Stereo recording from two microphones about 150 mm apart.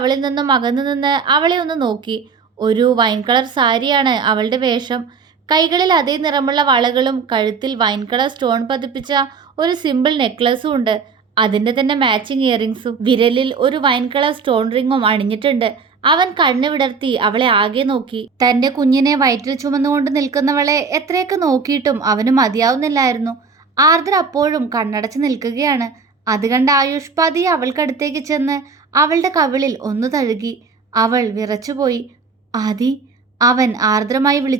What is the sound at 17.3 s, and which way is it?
Speech, 35° right (ahead or behind).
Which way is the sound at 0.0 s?
30° right (ahead or behind).